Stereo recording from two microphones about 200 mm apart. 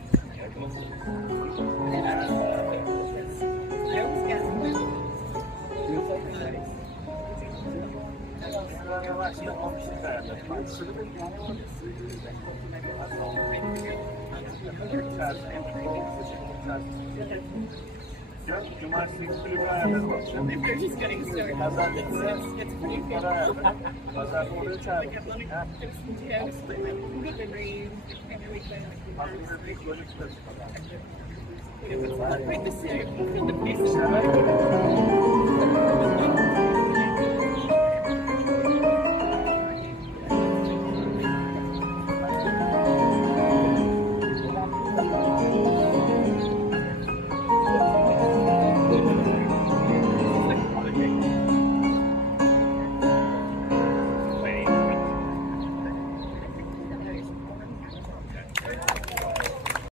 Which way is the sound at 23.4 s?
60° right (ahead or behind).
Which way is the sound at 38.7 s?
15° right (ahead or behind).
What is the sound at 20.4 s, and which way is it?
Speech, 60° right (ahead or behind).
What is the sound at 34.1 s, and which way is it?
Music, 20° right (ahead or behind).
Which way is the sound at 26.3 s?
60° right (ahead or behind).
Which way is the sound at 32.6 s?
60° right (ahead or behind).